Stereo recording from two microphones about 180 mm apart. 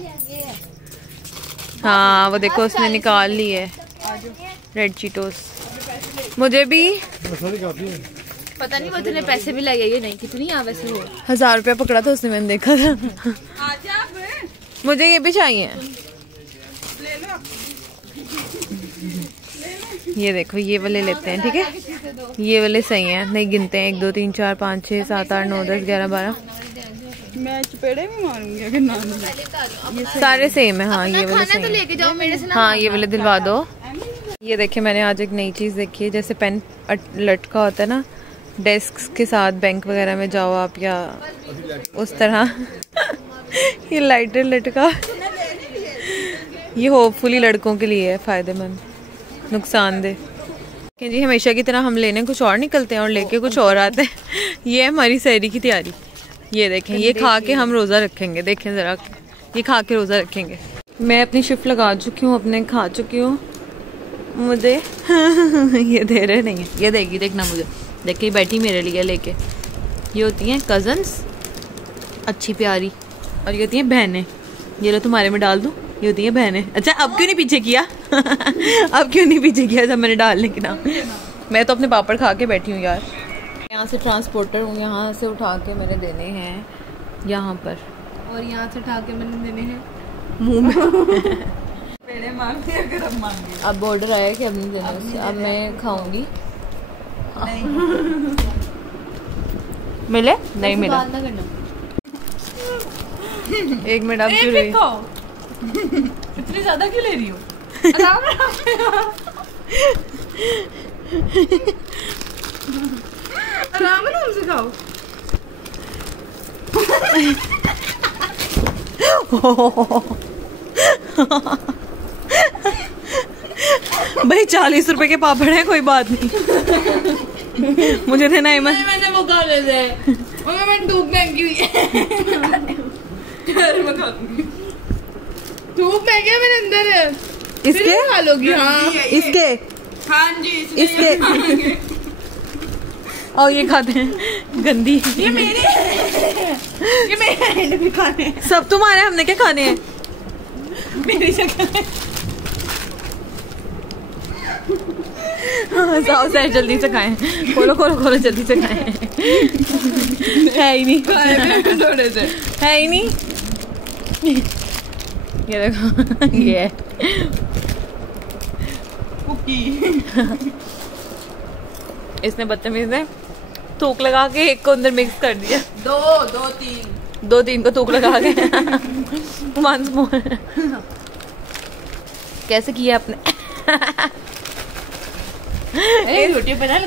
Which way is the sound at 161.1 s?
60° right (ahead or behind).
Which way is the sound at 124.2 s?
Centre (ahead or behind).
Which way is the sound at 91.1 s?
Centre (ahead or behind).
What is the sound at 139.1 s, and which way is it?
Speech, 15° right (ahead or behind).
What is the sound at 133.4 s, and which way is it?
A woman's voice, 65° left (ahead or behind).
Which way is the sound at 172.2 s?
5° left (ahead or behind).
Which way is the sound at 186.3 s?
40° right (ahead or behind).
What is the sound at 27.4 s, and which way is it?
Speech, 60° right (ahead or behind).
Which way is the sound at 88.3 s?
65° right (ahead or behind).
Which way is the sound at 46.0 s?
Centre (ahead or behind).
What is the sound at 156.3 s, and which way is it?
A woman's voice, 5° left (ahead or behind).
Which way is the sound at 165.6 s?
5° left (ahead or behind).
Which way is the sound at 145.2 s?
60° right (ahead or behind).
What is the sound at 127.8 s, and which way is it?
Speech, 5° left (ahead or behind).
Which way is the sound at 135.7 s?
45° right (ahead or behind).